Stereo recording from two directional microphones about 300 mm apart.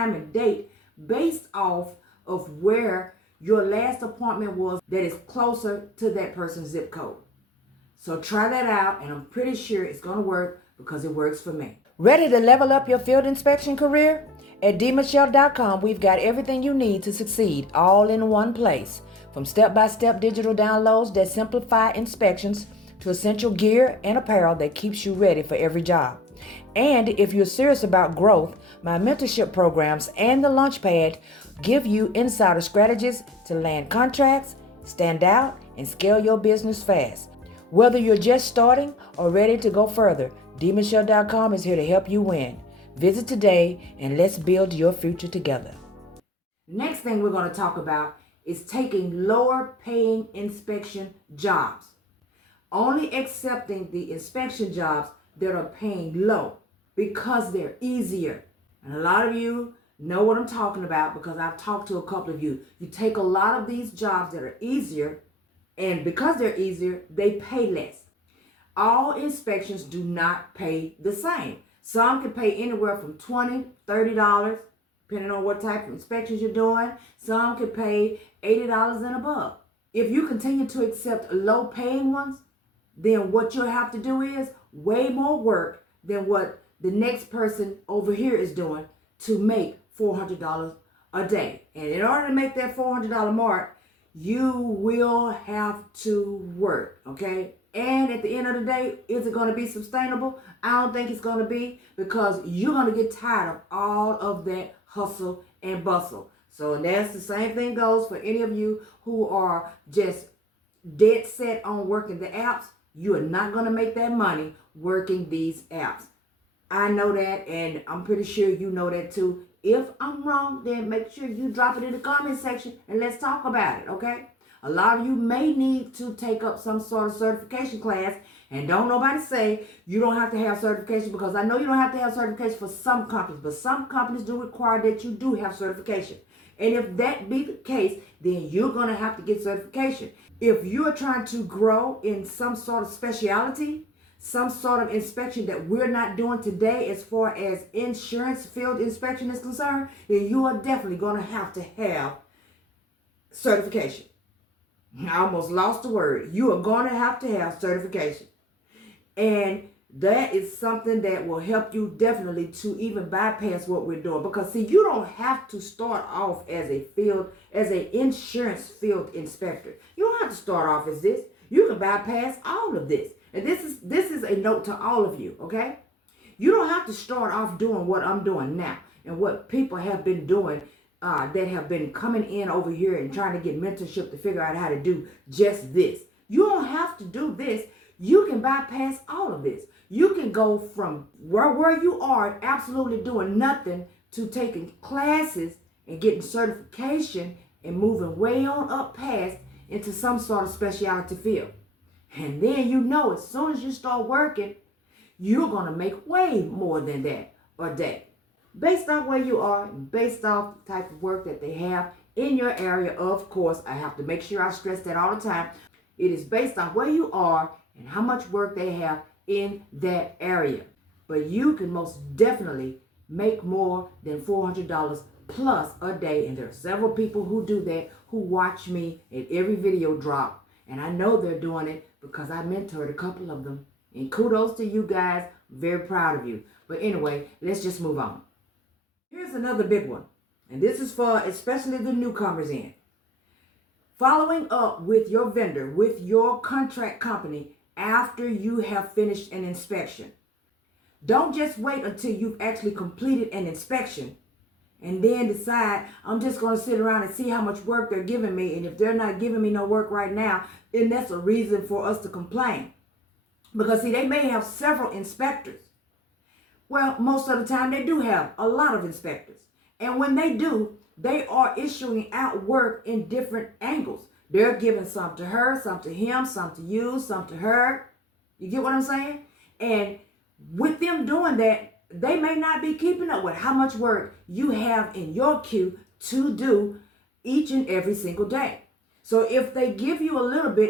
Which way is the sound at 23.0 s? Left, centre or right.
Centre.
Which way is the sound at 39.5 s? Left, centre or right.
Centre.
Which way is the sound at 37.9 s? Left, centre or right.
Left.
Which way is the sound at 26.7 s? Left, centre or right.
Centre.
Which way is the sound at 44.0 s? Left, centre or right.
Centre.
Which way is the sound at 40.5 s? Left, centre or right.
Left.